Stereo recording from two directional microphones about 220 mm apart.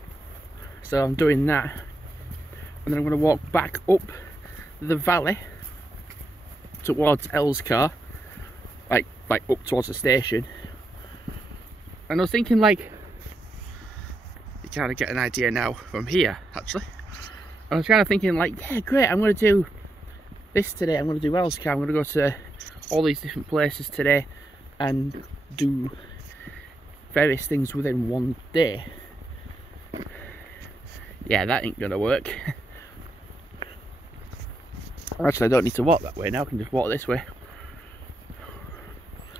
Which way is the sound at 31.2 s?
5° left (ahead or behind).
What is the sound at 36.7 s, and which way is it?
Speech, 10° left (ahead or behind).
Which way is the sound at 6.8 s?
10° left (ahead or behind).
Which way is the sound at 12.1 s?
5° left (ahead or behind).